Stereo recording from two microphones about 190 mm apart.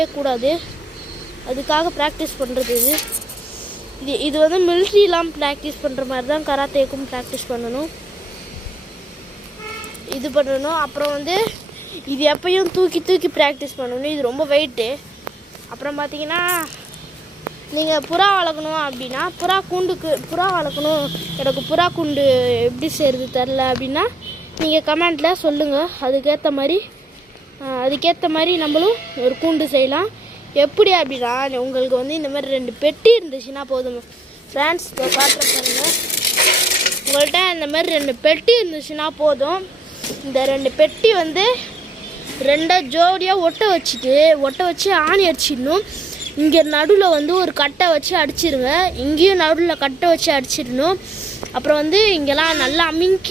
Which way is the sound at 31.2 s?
15° left (ahead or behind).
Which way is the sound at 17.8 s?
15° left (ahead or behind).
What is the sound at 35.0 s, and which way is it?
Speech, 60° left (ahead or behind).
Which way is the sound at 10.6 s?
15° left (ahead or behind).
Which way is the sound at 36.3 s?
50° left (ahead or behind).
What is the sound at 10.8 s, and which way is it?
Speech, 5° left (ahead or behind).